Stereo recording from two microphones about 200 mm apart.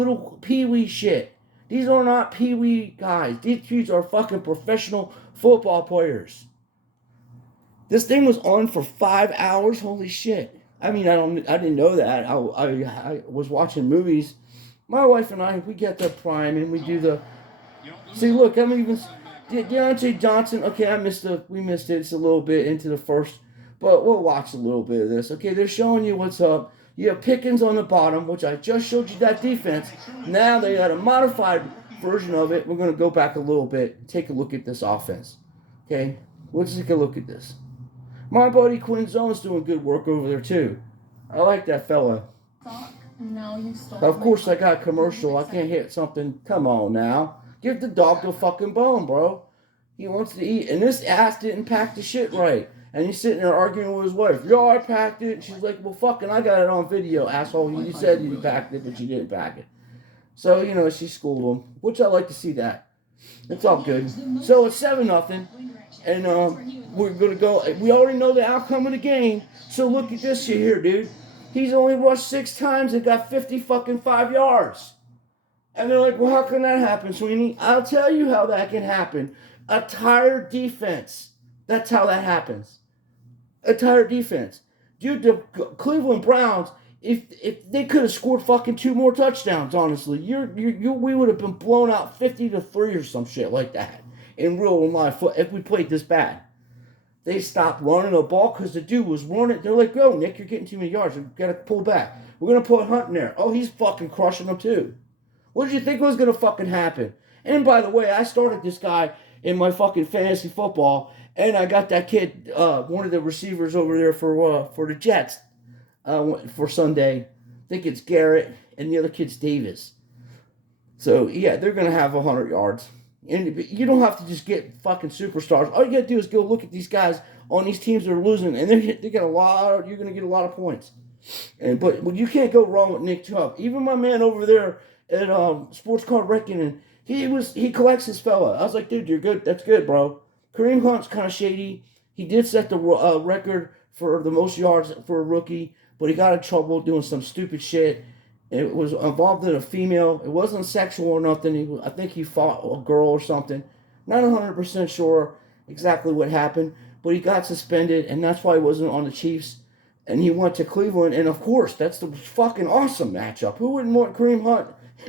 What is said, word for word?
little pee-wee shit. These are not pee-wee guys. These dudes are fucking professional football players. This thing was on for five hours. Holy shit. I mean, I don't, I didn't know that. I, I, I was watching movies. My wife and I, we get the Prime and we do the. See, look, I'm even. De- Deontay Johnson. Okay, I missed the. We missed it. It's a little bit into the first, but we'll watch a little bit of this. Okay, they're showing you what's up. You have Pickens on the bottom, which I just showed you that defense. Now they got a modified version of it. We're going to go back a little bit and take a look at this offense. Okay, let's take a look at this. My buddy Quinn Zone's doing good work over there too. I like that fella. No, you stole of course I got a commercial. I can't hit something. Come on now. Give the dog the fucking bone, bro. He wants to eat. And this ass didn't pack the shit right. And he's sitting there arguing with his wife. Yo, I packed it. And she's like, well, fucking, I got it on video, asshole. You said you packed it, but you didn't pack it. So, you know, she schooled him, which I like to see that. It's all good. So it's seven nothing. And um, we're going to go. We already know the outcome of the game. So look at this shit here, dude. He's only rushed six times and got fifty fucking five yards. And they're like, well, how can that happen, Sweeney? I'll tell you how that can happen. A tired defense. That's how that happens. A tired defense. Dude, the Cleveland Browns, if if they could have scored fucking two more touchdowns, honestly, you're, you're, you we would have been blown out fifty to three or some shit like that in real life if we played this bad. They stopped running the ball because the dude was running. They're like, "Go, Nick, you're getting too many yards. We've got to pull back. We're going to put Hunt in there." Oh, he's fucking crushing them too. What did you think was going to fucking happen? And by the way, I started this guy in my fucking fantasy football, and I got that kid, uh, one of the receivers over there for uh, for the Jets uh, for Sunday. I think it's Garrett, and the other kid's Davis. So, yeah, they're going to have one hundred yards. And you don't have to just get fucking superstars. All you got to do is go look at these guys on these teams that are losing, and they're, they get a lot. You're going to get a lot of points. And But, but you can't go wrong with Nick Chubb. Even my man over there at um, Sports Card Reckoning, he was he collects his fella. I was like, dude, you're good. That's good, bro. Kareem Hunt's kind of shady. He did set the uh, record for the most yards for a rookie, but he got in trouble doing some stupid shit. It was involved in a female. It wasn't sexual or nothing. He, I think he fought a girl or something. Not one hundred percent sure exactly what happened, but he got suspended, and that's why he wasn't on the Chiefs. And he went to Cleveland, and of course, that's the fucking awesome matchup. Who wouldn't want Kareem Hunt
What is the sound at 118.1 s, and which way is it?
Speech, 45° right (ahead or behind).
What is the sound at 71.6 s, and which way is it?
Speech, 45° right (ahead or behind).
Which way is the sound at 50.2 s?
45° right (ahead or behind).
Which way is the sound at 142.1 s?
45° right (ahead or behind).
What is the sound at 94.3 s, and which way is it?
Speech, 45° right (ahead or behind).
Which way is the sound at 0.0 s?
45° right (ahead or behind).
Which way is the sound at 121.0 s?
45° right (ahead or behind).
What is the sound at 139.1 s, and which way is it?
Speech, 35° right (ahead or behind).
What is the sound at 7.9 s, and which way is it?
Speech, 45° right (ahead or behind).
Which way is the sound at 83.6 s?
45° right (ahead or behind).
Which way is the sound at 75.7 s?
40° right (ahead or behind).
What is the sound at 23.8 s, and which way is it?
Speech, 45° right (ahead or behind).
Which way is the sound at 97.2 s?
40° right (ahead or behind).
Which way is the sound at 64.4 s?
45° right (ahead or behind).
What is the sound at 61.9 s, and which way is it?
Speech, 45° right (ahead or behind).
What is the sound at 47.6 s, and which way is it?
Speech, 45° right (ahead or behind).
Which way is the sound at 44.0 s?
45° right (ahead or behind).